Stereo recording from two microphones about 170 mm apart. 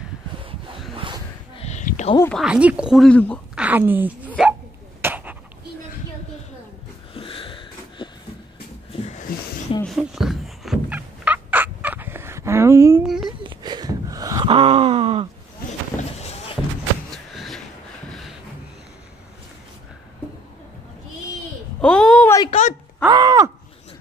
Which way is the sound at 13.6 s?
25° right (ahead or behind).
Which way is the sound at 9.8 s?
Centre (ahead or behind).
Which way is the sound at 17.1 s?
Centre (ahead or behind).